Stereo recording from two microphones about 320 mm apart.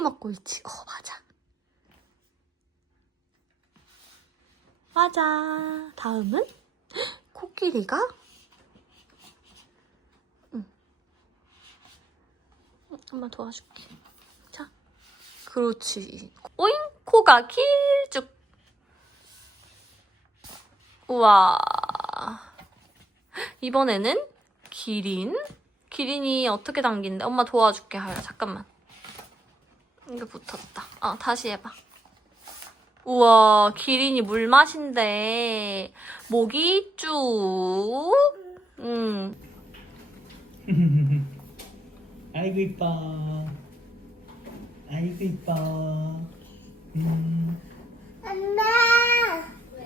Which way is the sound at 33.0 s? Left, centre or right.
Centre.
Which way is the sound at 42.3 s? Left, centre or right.
Right.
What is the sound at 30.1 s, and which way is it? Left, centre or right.
Speech, centre.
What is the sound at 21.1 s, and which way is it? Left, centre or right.
Speech, centre.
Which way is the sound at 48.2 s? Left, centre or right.
Centre.